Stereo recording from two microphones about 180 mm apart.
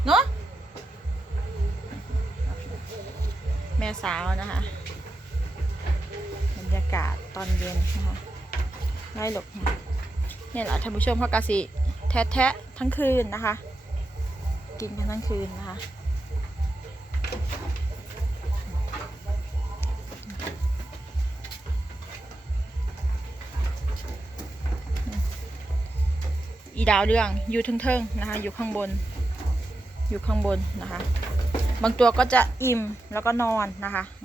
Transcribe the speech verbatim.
เนาะแม่สาวนะคะบรรยากาศตอนเย็นนะคะไล่หลบเนี่ยแหละท่านผู้ชมเขากะสิแทะๆทั้งคืนนะคะกินกันทั้งคืนนะคะอีดาวเรื่องอยู่เทิงๆนะคะอยู่ข้างบนอยู่ข้างบนนะคะบางตัวก็จะอิ่มแล้วก็นอนนะคะ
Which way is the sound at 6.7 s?
15° left (ahead or behind).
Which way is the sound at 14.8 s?
15° left (ahead or behind).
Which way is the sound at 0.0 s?
Centre (ahead or behind).